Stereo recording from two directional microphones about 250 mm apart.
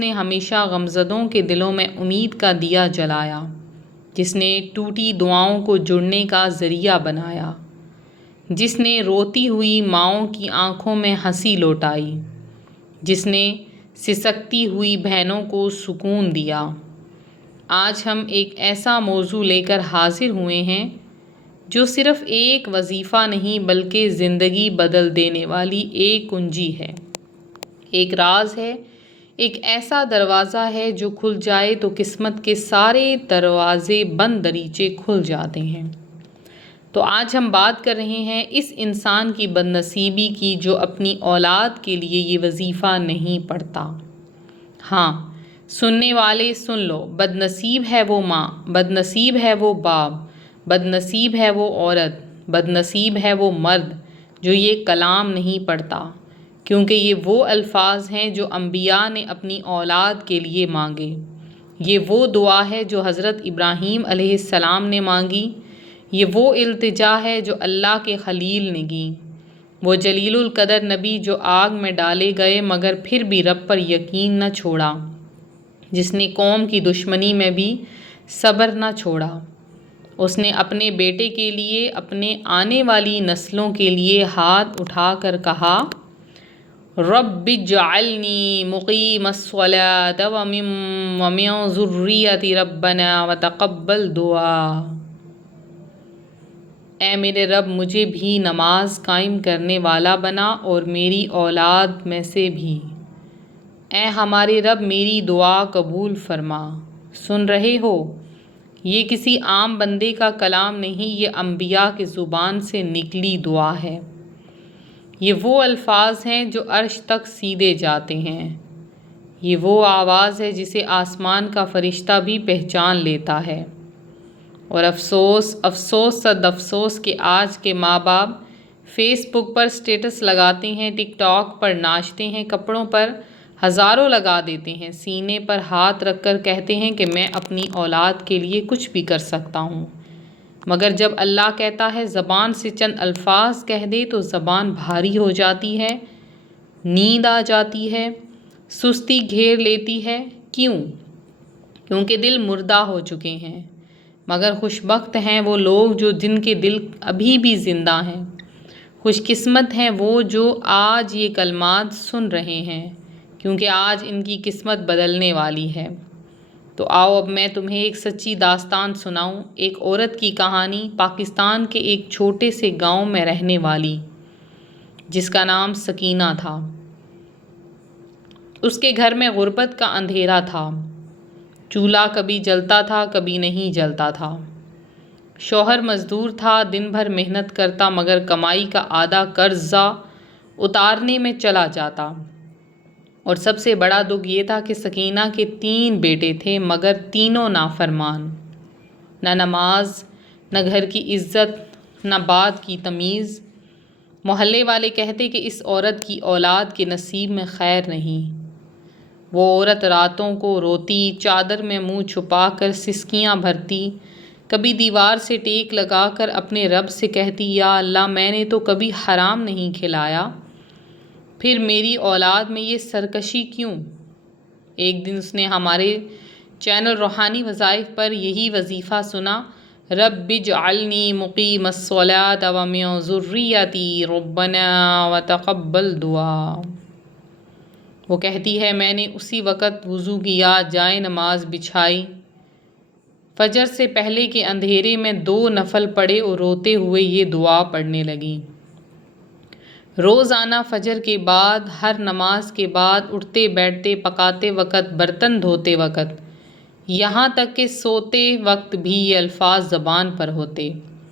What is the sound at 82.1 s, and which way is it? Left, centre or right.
Speech, centre.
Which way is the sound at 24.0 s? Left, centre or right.
Centre.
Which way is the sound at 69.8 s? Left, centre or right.
Centre.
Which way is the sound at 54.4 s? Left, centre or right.
Centre.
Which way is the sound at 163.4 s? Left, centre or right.
Centre.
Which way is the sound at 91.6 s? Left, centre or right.
Centre.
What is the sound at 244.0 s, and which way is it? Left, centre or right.
A woman's voice, centre.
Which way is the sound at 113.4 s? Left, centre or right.
Centre.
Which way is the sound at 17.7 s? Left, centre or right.
Centre.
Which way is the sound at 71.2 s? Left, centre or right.
Centre.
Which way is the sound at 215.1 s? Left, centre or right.
Centre.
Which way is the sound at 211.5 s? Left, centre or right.
Centre.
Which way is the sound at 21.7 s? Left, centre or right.
Centre.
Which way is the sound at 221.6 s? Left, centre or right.
Centre.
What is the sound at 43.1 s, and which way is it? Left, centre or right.
A woman's voice, left.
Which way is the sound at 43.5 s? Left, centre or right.
Centre.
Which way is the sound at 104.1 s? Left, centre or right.
Centre.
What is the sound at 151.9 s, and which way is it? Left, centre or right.
A woman's voice, centre.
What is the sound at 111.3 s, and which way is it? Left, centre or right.
Speech, centre.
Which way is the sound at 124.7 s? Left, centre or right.
Centre.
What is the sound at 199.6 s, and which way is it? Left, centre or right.
Speech, centre.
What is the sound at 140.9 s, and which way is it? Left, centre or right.
Speech, centre.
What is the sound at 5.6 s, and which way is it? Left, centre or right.
Speech, centre.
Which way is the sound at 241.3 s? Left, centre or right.
Centre.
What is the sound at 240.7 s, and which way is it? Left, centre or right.
A woman's voice, centre.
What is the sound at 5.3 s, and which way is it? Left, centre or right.
Speech, centre.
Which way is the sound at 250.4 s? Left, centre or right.
Centre.